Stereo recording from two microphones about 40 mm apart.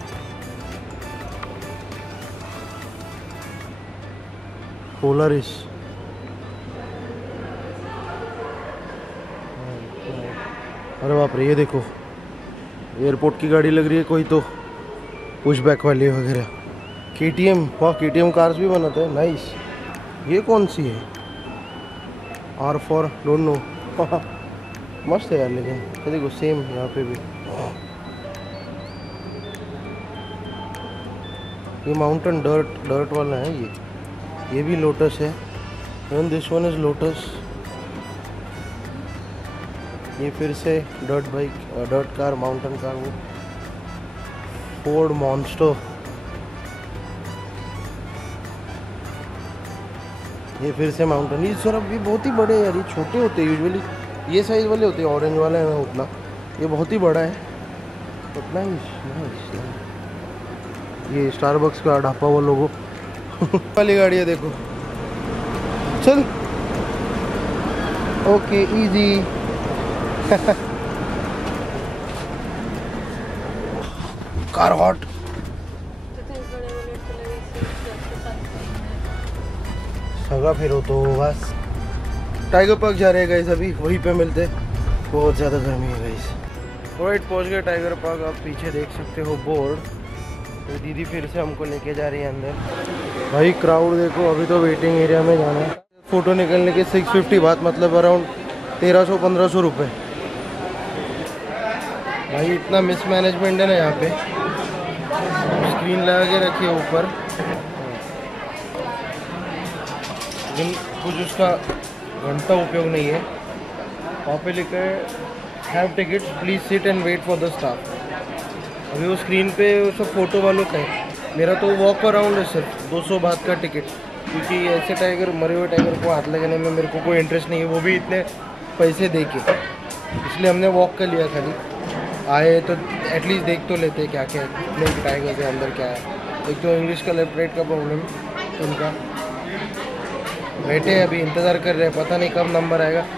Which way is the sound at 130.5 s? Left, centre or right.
Centre.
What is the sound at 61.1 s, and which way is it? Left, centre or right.
Speech, centre.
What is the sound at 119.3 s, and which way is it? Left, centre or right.
Speech, centre.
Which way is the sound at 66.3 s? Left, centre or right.
Centre.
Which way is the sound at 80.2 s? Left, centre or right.
Centre.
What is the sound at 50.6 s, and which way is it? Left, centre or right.
Speech, centre.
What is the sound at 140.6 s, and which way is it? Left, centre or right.
Speech, centre.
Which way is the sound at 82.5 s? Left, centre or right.
Centre.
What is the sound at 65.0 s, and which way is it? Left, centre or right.
Vehicle, centre.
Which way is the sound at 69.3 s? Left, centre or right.
Centre.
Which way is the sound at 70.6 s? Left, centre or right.
Centre.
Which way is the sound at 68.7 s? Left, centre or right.
Right.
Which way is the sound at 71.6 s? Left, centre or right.
Centre.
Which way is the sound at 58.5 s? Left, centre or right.
Centre.